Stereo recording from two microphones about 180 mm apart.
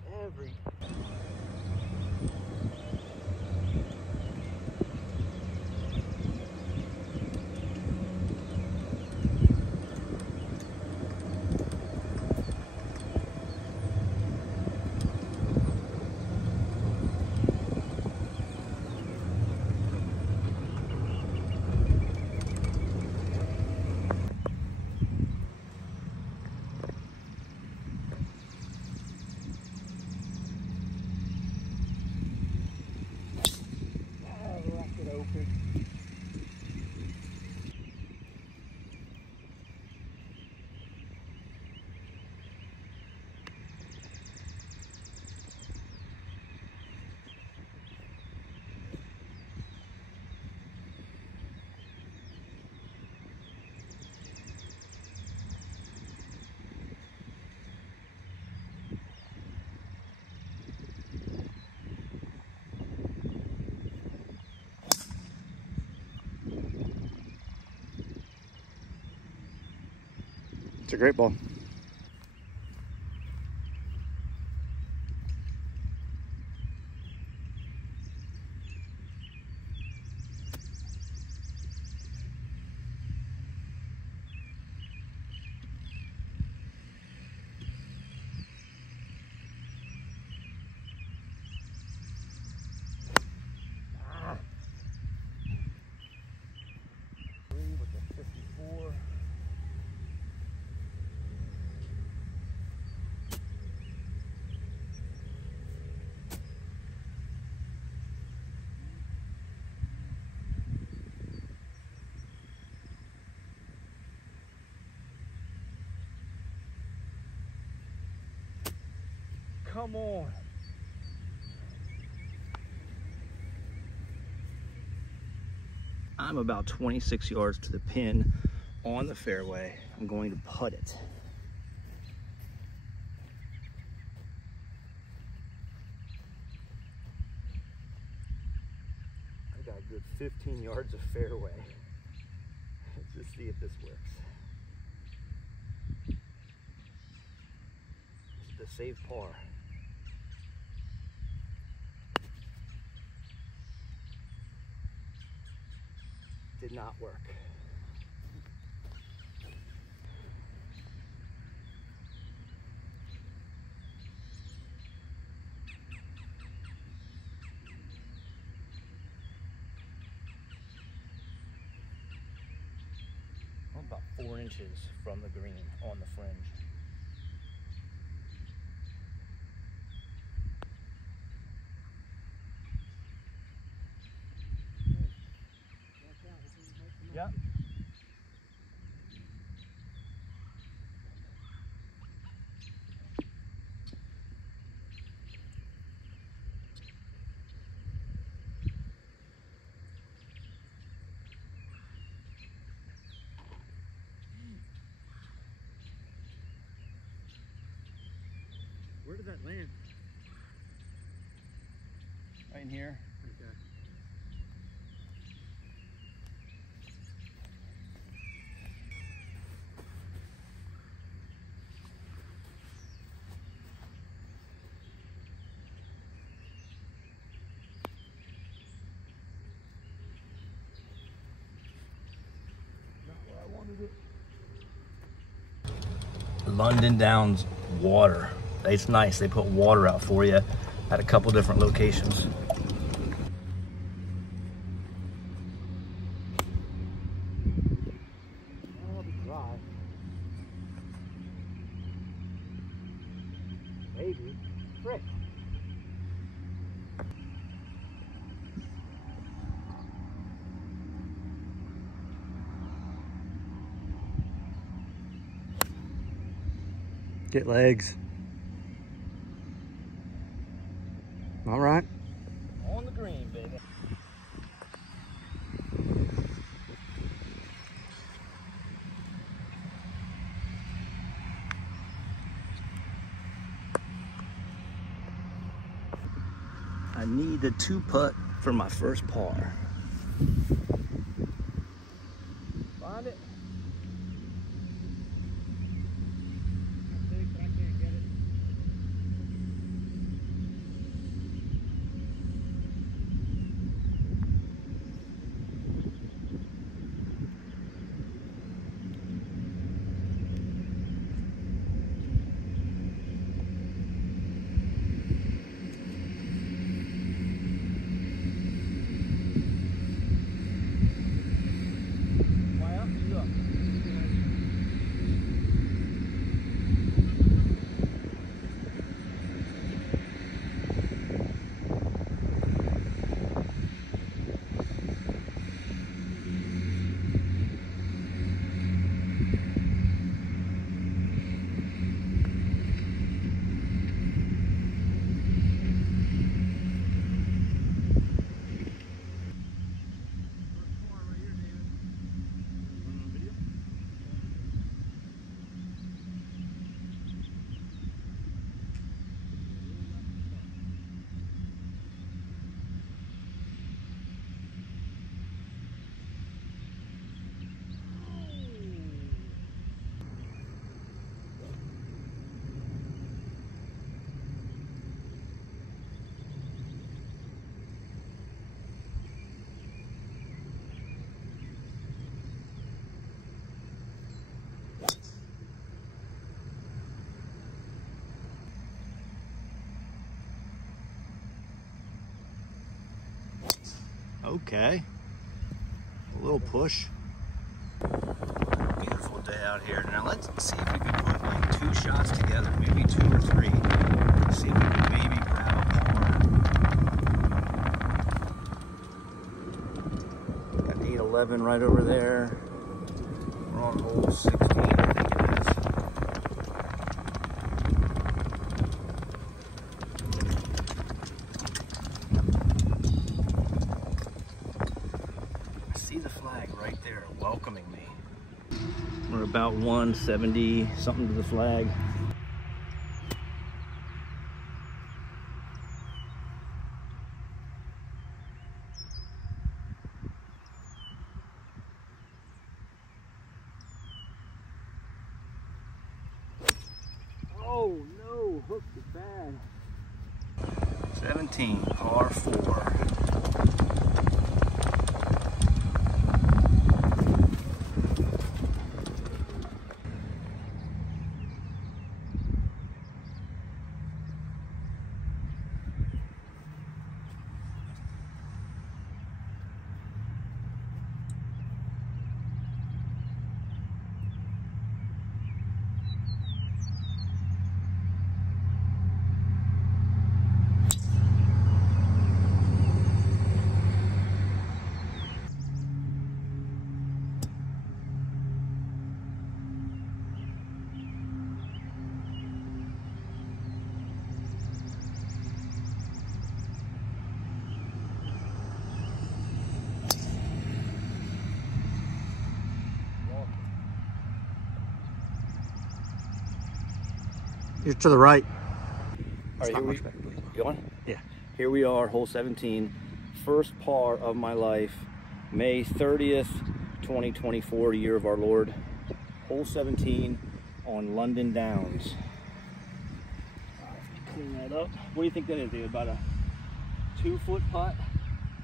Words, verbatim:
every... It's a great ball. Come on. I'm about twenty-six yards to the pin on the fairway. I'm going to putt it. I got a good fifteen yards of fairway. Let's just see if this works. This is the save par. Did not work. I'm about four inches from the green on the fringe. Yep. Where did that land? Right in here. Okay. London Downs water. It's nice. They put water out for you at a couple different locations. I'll be dry. Maybe. Frick. Get legs. All right. On the green, baby. I need a two putt for my first par. Find it. I think I can't get it. Okay, a little push. Beautiful day out here. Now let's see if we can put like two shots together, maybe two or three. See if we can maybe grab a par. Got eight eleven right over there. We're on hole sixteen, I think it is. Right there welcoming me. We're about one seventy something to the flag. Oh no, hooked it bad. seventeen, par four. You're to the right. All right, here we, you on? Yeah. Here we are, hole seventeen, first par of my life, May thirtieth, twenty twenty-four, year of our Lord. Hole seventeen on London Downs. All right, clean that up. What do you think that is, dude? About a two foot putt?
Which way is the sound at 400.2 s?
Centre (ahead or behind).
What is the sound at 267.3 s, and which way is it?
Speech, 10° left (ahead or behind).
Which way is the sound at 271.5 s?
10° left (ahead or behind).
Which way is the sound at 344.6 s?
60° left (ahead or behind).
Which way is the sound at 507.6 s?
5° left (ahead or behind).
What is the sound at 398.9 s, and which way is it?
Speech, 20° left (ahead or behind).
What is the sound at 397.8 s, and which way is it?
Wind noise, centre (ahead or behind).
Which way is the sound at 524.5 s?
5° left (ahead or behind).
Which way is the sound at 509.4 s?
Centre (ahead or behind).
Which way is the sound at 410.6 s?
10° left (ahead or behind).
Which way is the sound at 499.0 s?
60° left (ahead or behind).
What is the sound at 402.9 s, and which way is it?
Wind noise, centre (ahead or behind).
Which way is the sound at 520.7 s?
35° right (ahead or behind).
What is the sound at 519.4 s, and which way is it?
Speech, 20° right (ahead or behind).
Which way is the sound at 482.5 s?
60° left (ahead or behind).